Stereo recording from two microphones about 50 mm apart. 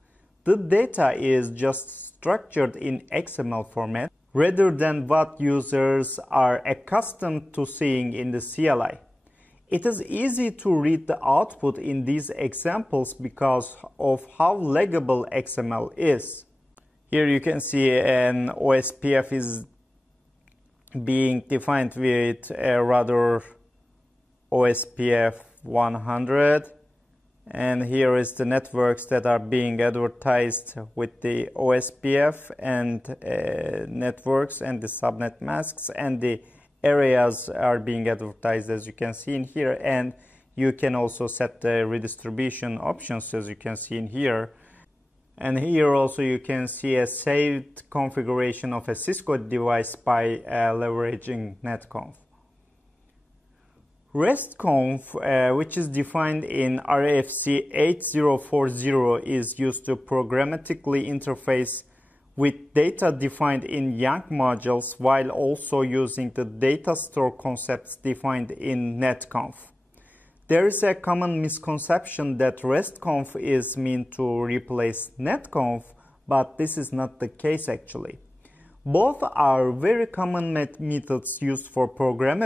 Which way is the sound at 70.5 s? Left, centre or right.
Right.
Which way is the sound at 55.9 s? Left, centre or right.
Right.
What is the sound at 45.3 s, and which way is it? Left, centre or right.
Speech, right.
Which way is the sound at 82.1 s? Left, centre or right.
Right.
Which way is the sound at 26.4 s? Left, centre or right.
Right.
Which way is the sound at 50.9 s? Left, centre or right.
Centre.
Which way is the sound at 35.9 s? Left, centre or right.
Right.